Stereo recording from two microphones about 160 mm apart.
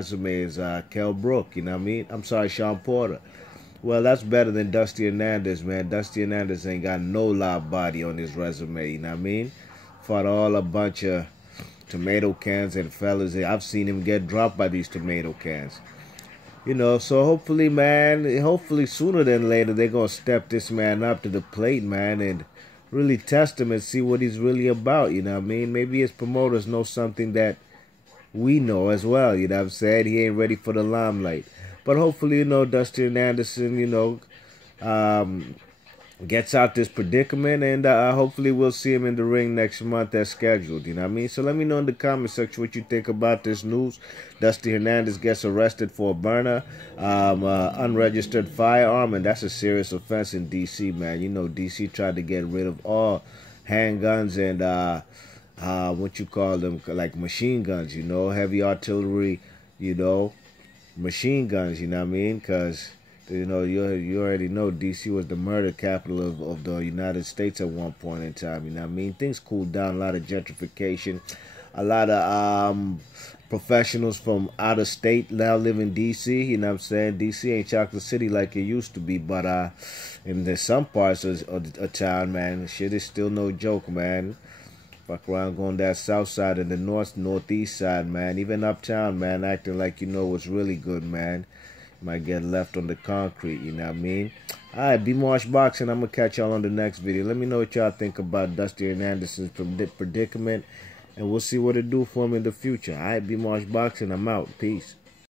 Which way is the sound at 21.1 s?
20° left (ahead or behind).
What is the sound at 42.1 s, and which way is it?
Speech, 20° left (ahead or behind).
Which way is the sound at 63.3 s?
15° left (ahead or behind).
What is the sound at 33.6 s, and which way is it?
Speech, 15° left (ahead or behind).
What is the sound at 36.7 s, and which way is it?
Speech, 25° left (ahead or behind).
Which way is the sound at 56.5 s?
5° left (ahead or behind).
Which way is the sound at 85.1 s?
20° left (ahead or behind).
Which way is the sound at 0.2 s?
20° left (ahead or behind).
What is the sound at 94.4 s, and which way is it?
Speech, 25° left (ahead or behind).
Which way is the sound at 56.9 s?
20° left (ahead or behind).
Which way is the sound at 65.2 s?
20° left (ahead or behind).